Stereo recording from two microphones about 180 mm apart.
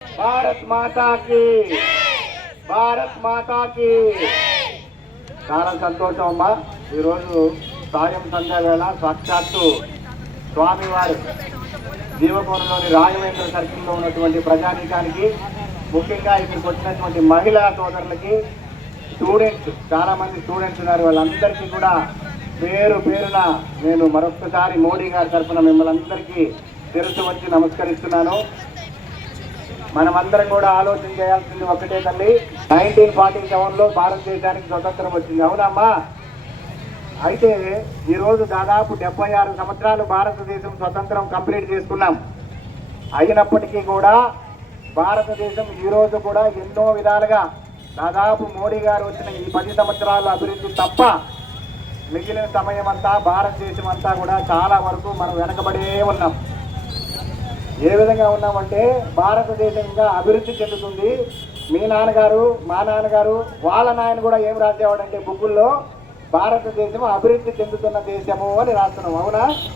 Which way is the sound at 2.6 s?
30° right (ahead or behind).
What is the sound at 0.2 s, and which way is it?
Speech, 30° right (ahead or behind).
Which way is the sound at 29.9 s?
20° right (ahead or behind).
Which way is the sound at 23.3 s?
35° right (ahead or behind).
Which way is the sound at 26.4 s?
Centre (ahead or behind).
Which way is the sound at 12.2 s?
25° right (ahead or behind).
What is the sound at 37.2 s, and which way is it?
Speech, 25° right (ahead or behind).